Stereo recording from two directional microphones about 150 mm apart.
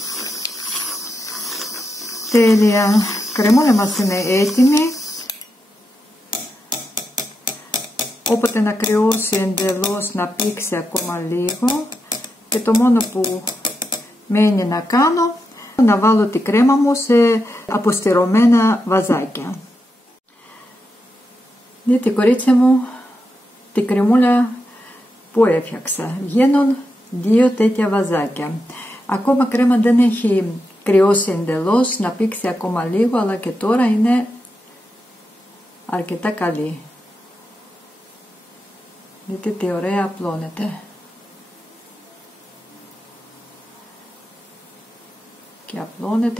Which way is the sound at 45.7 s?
5° left (ahead or behind).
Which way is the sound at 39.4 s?
5° left (ahead or behind).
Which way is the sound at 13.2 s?
30° left (ahead or behind).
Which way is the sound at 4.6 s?
20° left (ahead or behind).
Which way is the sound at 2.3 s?
20° left (ahead or behind).